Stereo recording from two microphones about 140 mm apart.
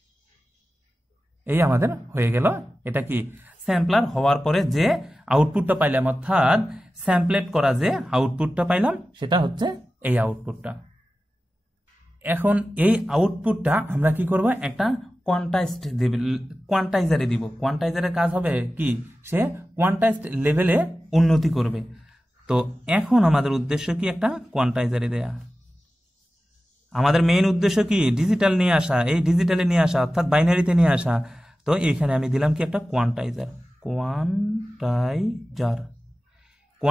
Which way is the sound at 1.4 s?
15° right (ahead or behind).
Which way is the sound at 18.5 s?
10° right (ahead or behind).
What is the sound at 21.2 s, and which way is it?
A man's voice, centre (ahead or behind).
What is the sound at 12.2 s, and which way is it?
Speech, 15° right (ahead or behind).